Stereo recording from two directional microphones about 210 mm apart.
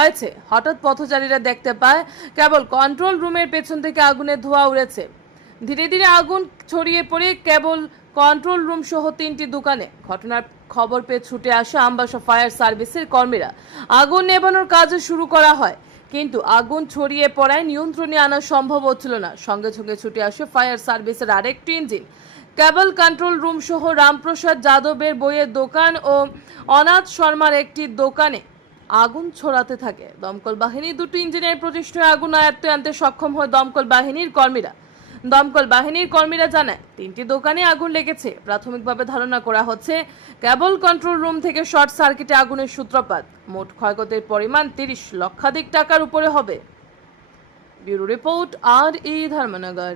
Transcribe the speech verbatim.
হয়েছে। হঠাৎ পথচারীরা দেখতে পায় কেবল কন্ট্রোল রুমের পেছন থেকে আগুনের ধোঁয়া উড়েছে। ধীরে ধীরে আগুন ছড়িয়ে পড়ে কেবল কন্ট্রোল রুম সহ তিনটি দোকানে। ঘটনার খবর পেয়ে ছুটে আসে আমবাসা ফায়ার সার্ভিসের কর্মীরা। আগুন নেভানোর কাজ শুরু করা হয়, কিন্তু আগুন ছড়িয়ে পড়ায় নিয়ন্ত্রণে আনা সম্ভব হচ্ছিল না। সঙ্গে সঙ্গে ছুটে আসে ফায়ার সার্ভিসের আরেকটি ইঞ্জিন। কেবল কন্ট্রোল রুম সহ রামপ্রসাদ যাদবের বইয়ের দোকান ও অনাথ শর্মার একটি দোকানে আগুন ছড়াতে থাকে। দমকল বাহিনী দুটি ইঞ্জিনের প্রচেষ্টায় আগুন আয়ত্তে আনতে সক্ষম হয় দমকল বাহিনীর কর্মীরা। দমকল বাহিনীর কর্মীরা জানায় তিনটি দোকানে আগুন লেগেছে। প্রাথমিকভাবে ধারণা করা হচ্ছে কেবল কন্ট্রোল রুম থেকে শর্ট সার্কিটে আগুনের সূত্রপাত। মোট ক্ষয়ক্ষতির পরিমাণ তিরিশ লক্ষাধিক টাকার উপরে হবে। ব্যুরো রিপোর্ট, আর ই ধর্মনগর।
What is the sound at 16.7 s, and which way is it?
Speech, 20° right (ahead or behind).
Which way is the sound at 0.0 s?
20° right (ahead or behind).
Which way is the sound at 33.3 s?
25° right (ahead or behind).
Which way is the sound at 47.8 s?
25° right (ahead or behind).